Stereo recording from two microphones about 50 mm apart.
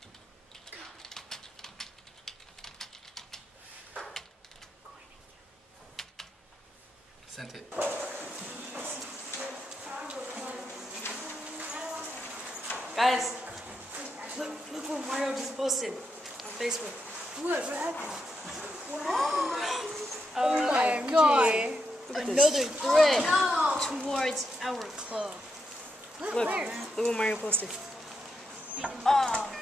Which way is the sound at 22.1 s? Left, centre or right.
Centre.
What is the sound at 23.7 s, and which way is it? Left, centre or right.
A woman's voice, centre.